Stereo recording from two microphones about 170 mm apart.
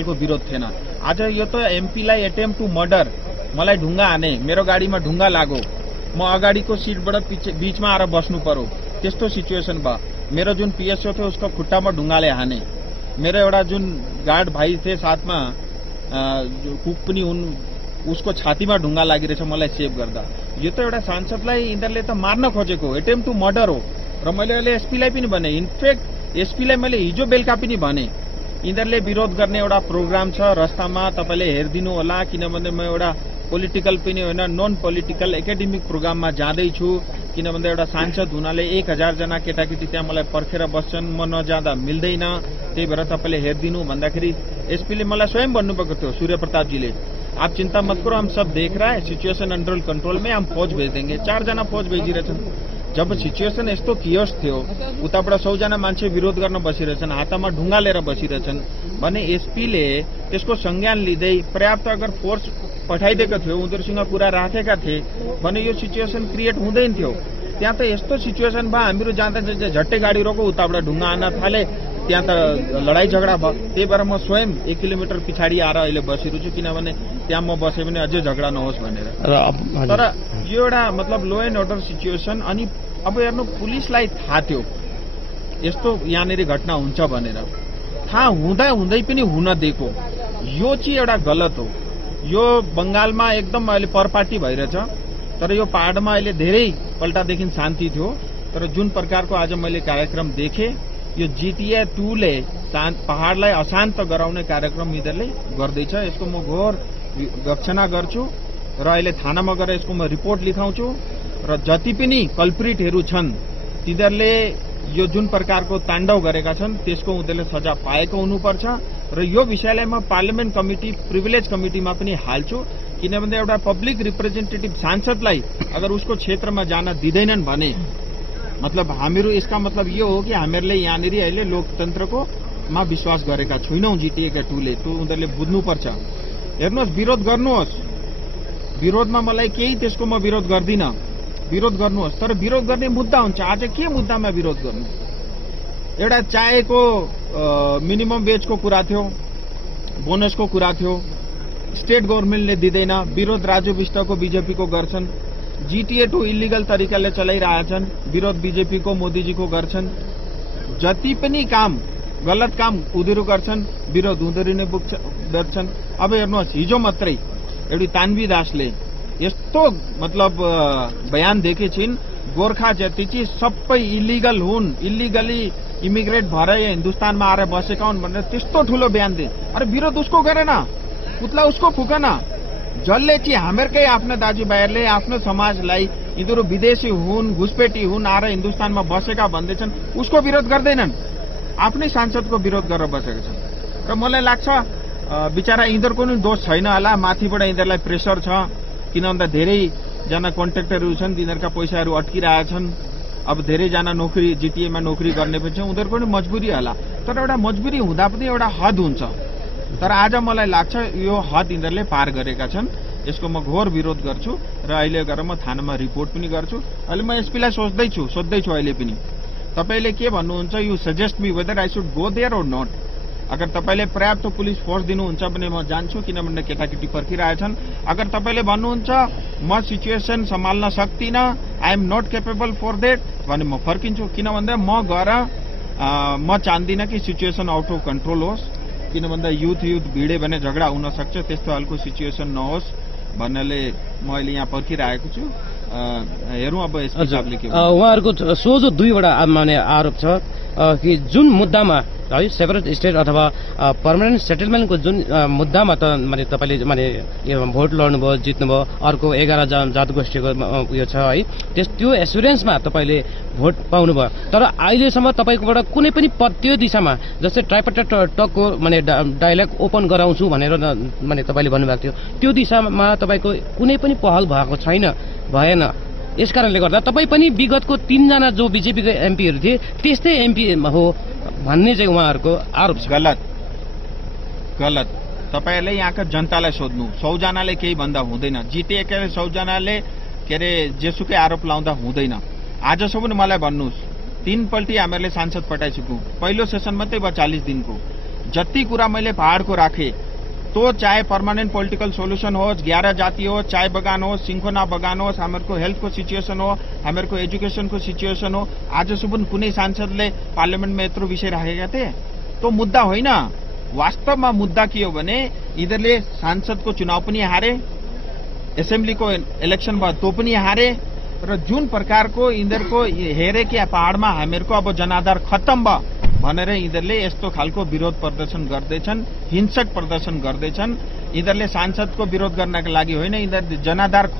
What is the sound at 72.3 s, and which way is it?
A man's voice, 35° left (ahead or behind).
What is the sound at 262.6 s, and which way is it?
Speech, 35° left (ahead or behind).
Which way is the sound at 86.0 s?
35° left (ahead or behind).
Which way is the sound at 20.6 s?
30° left (ahead or behind).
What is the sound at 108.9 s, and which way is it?
Speech, 40° left (ahead or behind).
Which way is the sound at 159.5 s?
15° left (ahead or behind).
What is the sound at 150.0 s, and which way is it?
Speech, 50° left (ahead or behind).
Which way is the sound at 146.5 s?
15° left (ahead or behind).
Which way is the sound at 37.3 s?
35° left (ahead or behind).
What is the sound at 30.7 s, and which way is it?
A man's voice, 30° left (ahead or behind).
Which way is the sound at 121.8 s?
40° left (ahead or behind).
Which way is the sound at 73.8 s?
10° left (ahead or behind).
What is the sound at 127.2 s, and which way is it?
Speech, 15° left (ahead or behind).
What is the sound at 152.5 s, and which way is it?
Speech, 15° left (ahead or behind).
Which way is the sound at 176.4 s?
15° left (ahead or behind).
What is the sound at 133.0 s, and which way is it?
Speech, 15° left (ahead or behind).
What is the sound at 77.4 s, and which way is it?
A man's voice, 40° left (ahead or behind).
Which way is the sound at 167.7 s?
15° left (ahead or behind).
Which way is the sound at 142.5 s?
15° left (ahead or behind).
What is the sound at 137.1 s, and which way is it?
Speech, 45° left (ahead or behind).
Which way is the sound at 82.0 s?
40° left (ahead or behind).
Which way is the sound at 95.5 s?
30° left (ahead or behind).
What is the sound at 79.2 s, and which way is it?
A man's voice, 60° left (ahead or behind).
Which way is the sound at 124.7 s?
40° left (ahead or behind).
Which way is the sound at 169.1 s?
15° left (ahead or behind).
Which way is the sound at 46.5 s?
40° left (ahead or behind).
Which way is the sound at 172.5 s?
30° left (ahead or behind).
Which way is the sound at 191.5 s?
15° left (ahead or behind).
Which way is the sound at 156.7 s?
15° left (ahead or behind).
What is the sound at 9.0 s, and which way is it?
Speech, 30° left (ahead or behind).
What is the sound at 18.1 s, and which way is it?
Speech, 35° left (ahead or behind).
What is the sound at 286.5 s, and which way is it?
Speech, centre (ahead or behind).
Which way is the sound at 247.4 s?
35° left (ahead or behind).